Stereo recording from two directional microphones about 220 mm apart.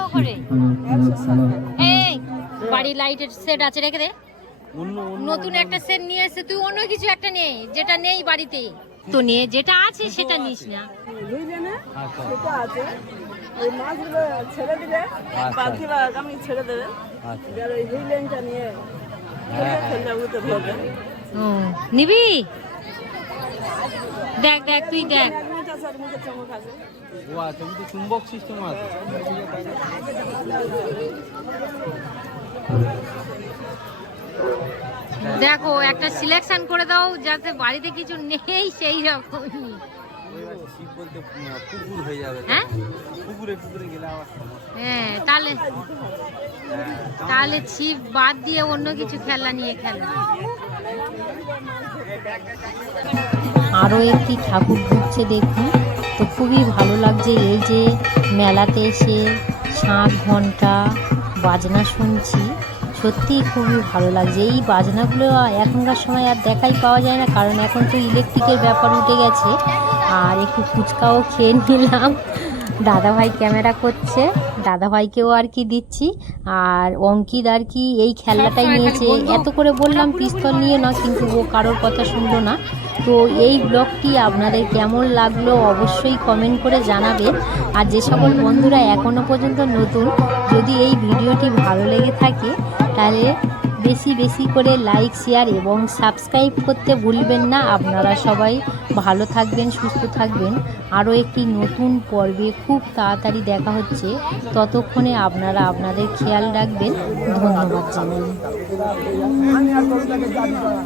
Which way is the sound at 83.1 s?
10° right (ahead or behind).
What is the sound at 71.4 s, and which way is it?
Speech, 10° right (ahead or behind).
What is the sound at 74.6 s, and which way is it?
A woman's voice, 55° right (ahead or behind).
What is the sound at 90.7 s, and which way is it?
A woman's voice, 15° right (ahead or behind).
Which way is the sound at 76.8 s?
10° right (ahead or behind).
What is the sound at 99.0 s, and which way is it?
A woman's voice, 15° right (ahead or behind).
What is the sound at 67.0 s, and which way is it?
Speech, 15° right (ahead or behind).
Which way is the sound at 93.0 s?
15° right (ahead or behind).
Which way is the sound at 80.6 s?
15° right (ahead or behind).